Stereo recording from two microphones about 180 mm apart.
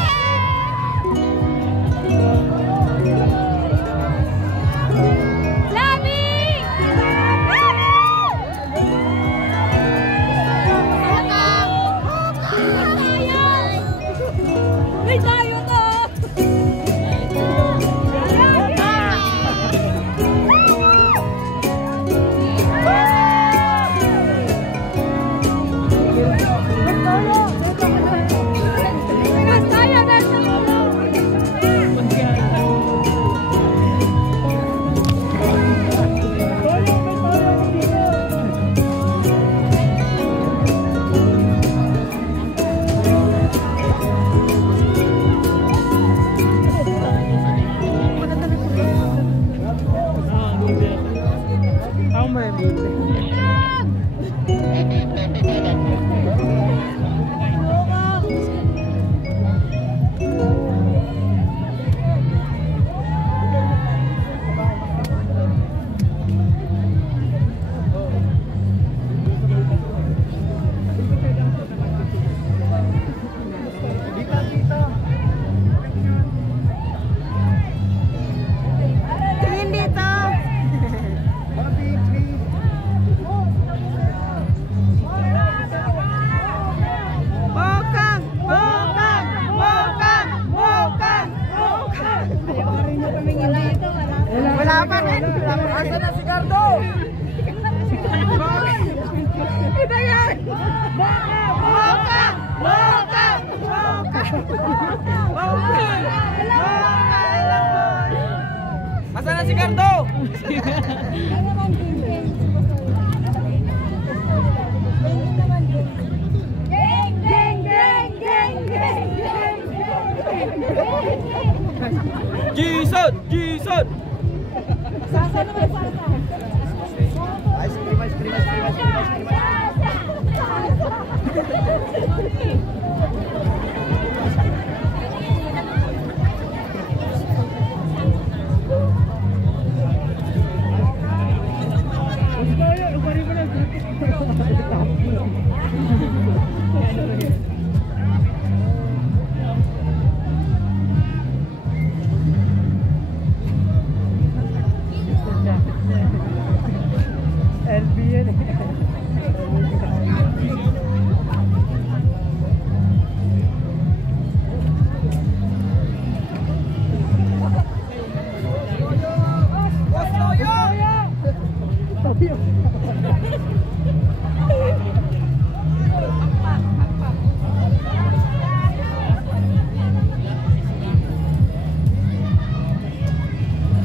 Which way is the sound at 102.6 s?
50° left (ahead or behind).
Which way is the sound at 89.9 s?
5° right (ahead or behind).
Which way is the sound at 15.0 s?
35° left (ahead or behind).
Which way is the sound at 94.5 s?
10° right (ahead or behind).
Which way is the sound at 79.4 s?
10° right (ahead or behind).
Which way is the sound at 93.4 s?
55° left (ahead or behind).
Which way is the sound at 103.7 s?
10° right (ahead or behind).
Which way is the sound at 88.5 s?
55° left (ahead or behind).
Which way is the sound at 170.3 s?
10° left (ahead or behind).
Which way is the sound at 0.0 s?
35° right (ahead or behind).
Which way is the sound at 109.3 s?
5° left (ahead or behind).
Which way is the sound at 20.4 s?
45° left (ahead or behind).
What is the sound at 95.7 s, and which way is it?
Speech, 15° left (ahead or behind).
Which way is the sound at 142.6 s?
60° left (ahead or behind).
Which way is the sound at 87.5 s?
5° right (ahead or behind).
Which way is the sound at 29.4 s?
60° left (ahead or behind).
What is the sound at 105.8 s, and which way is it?
Hubbub, 50° left (ahead or behind).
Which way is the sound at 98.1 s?
45° left (ahead or behind).